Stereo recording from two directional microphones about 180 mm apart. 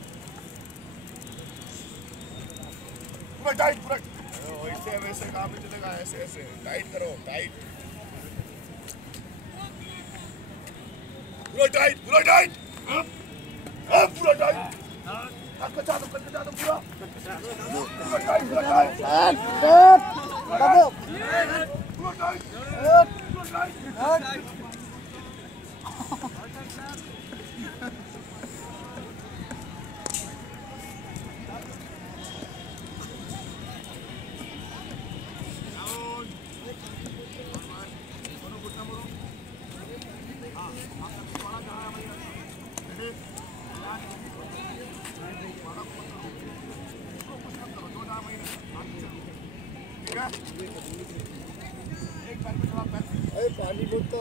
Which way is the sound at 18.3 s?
Centre (ahead or behind).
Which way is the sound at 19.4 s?
25° left (ahead or behind).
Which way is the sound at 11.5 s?
55° right (ahead or behind).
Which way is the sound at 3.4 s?
30° right (ahead or behind).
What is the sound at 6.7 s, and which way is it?
Speech, 55° right (ahead or behind).